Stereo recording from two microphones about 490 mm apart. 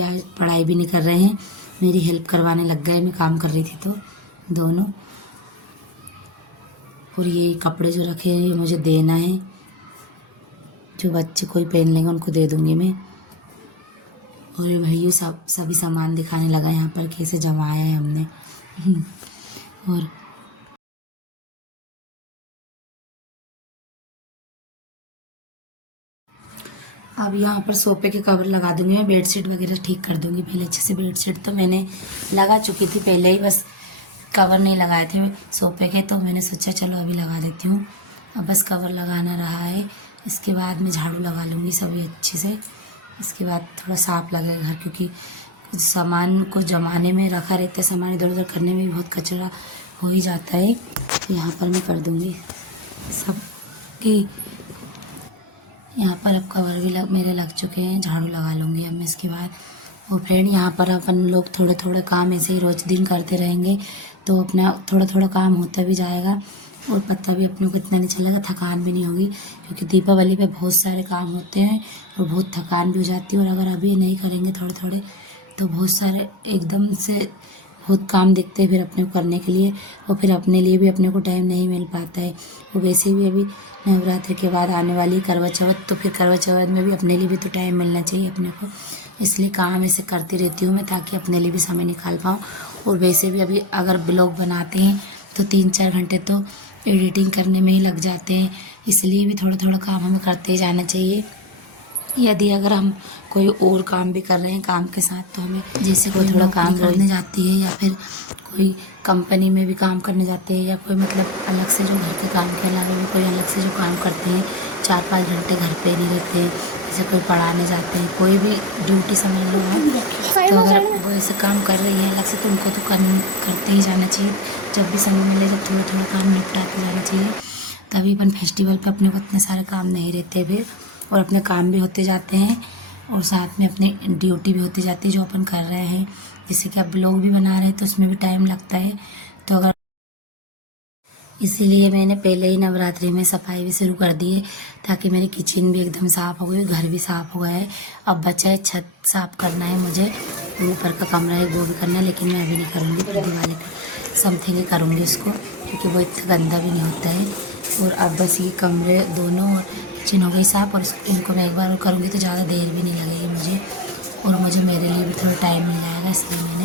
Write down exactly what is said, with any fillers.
आज पढ़ाई भी नहीं कर रहे हैं, मेरी हेल्प करवाने लग गए। मैं काम कर रही थी तो दोनों। और ये कपड़े जो रखे हैं मुझे देना है, जो बच्चे कोई पहन लेंगे उनको दे दूँगी मैं। और ये भैया सब सभी सामान दिखाने लगा यहाँ पर कैसे जमाया है हमने। और अब यहाँ पर सोफे के कवर लगा दूंगी मैं, बेडशीट वगैरह ठीक कर दूंगी पहले अच्छे से। बेडशीट तो मैंने लगा चुकी थी पहले ही, बस कवर नहीं लगाए थे सोफे के, तो मैंने सोचा चलो अभी लगा देती हूँ। अब बस कवर लगाना रहा है, इसके बाद मैं झाड़ू लगा लूँगी सभी अच्छे से। इसके बाद थोड़ा साफ लगेगा घर, क्योंकि सामान को जमाने में रखा रहता है, सामान इधर उधर करने में भी बहुत कचरा हो ही जाता है। तो यहाँ पर मैं कर दूँगी सब की। यहाँ पर अब कवर भी लग मेरे लग चुके हैं, झाड़ू लगा लूँगी अब मैं इसके बाद। और फ्रेंड यहाँ पर अपन लोग थोड़े थोड़े काम ऐसे ही रोज दिन करते रहेंगे तो अपना थोड़ा थोड़ा काम होता भी जाएगा और पता भी अपने को इतना नहीं चलेगा, थकान भी नहीं होगी। क्योंकि दीपावली पे बहुत सारे काम होते हैं और बहुत थकान भी हो जाती है। और अगर अभी नहीं करेंगे थोड़े थोड़े तो बहुत सारे एकदम से बहुत काम दिखते हैं फिर अपने को करने के लिए, और फिर अपने लिए भी अपने को टाइम नहीं मिल पाता है। और वैसे भी अभी नवरात्रि के बाद आने वाली करवा चौथ, तो फिर करवा चौथ में भी अपने लिए भी तो टाइम मिलना चाहिए अपने को। इसलिए काम ऐसे करती रहती हूँ मैं, ताकि अपने लिए भी समय निकाल पाऊँ। और वैसे भी अभी अगर ब्लॉग बनाते हैं तो तीन चार घंटे तो एडिटिंग करने में ही लग जाते हैं, इसलिए भी थोड़ा थोड़ा काम हमें करते जाना चाहिए। यदि अगर हम कोई और काम भी कर रहे हैं काम के साथ, तो हमें जैसे कोई थोड़ा काम करने जाती है या फिर कोई कंपनी में भी काम करने जाते हैं, या कोई मतलब अलग से जो घर के काम के अलावा भी कोई अलग से जो काम करते हैं, चार पाँच घंटे घर पे नहीं रहते हैं, जैसे कोई पढ़ाने जाते हैं, कोई भी ड्यूटी समझ लो आप, तो अगर वो ऐसे काम कर रही है अलग से तो उनको तो कर, करते ही जाना चाहिए। जब भी समय मिले जब थोड़ा थोड़ा काम निपटाते जाना चाहिए, तभी अपन फेस्टिवल पे अपने को इतने सारे काम नहीं रहते फिर, और अपने काम भी होते जाते हैं और साथ में अपनी ड्यूटी भी होती जाती है जो अपन कर रहे हैं। जैसे कि अब ब्लॉग भी बना रहे हैं तो उसमें भी टाइम लगता है। तो अगर इसीलिए मैंने पहले ही नवरात्रि में सफाई भी शुरू कर दी है, ताकि मेरी किचन भी एकदम साफ़ हो गई, घर भी साफ़ हो गया है। अब बचा है छत साफ़ करना है मुझे, ऊपर का कमरा है वो भी करना है, लेकिन मैं अभी नहीं करूँगी, फिर दिवाली पर समथिंग ही करूँगी इसको, क्योंकि वो इतना गंदा भी नहीं होता है। और अब बस ये कमरे दोनों और किचन हो गई साफ़, और इनको मैं एक बार और करूँगी तो ज़्यादा देर भी नहीं लगेगी मुझे, और मुझे मेरे लिए भी थोड़ा टाइम मिल जाएगा, इसलिए मैंने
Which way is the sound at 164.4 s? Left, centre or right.
Right.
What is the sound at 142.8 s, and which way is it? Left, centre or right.
A woman's voice, right.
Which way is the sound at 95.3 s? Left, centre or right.
Right.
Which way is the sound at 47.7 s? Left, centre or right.
Right.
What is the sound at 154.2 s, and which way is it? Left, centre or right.
A woman's voice, right.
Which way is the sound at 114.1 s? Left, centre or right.
Right.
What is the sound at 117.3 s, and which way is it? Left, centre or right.
A woman's voice, right.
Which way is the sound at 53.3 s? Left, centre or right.
Right.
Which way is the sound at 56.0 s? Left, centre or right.
Right.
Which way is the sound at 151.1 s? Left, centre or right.
Right.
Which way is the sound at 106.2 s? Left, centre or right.
Right.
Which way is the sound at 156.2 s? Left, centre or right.
Right.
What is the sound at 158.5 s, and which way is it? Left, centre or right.
A woman's voice, right.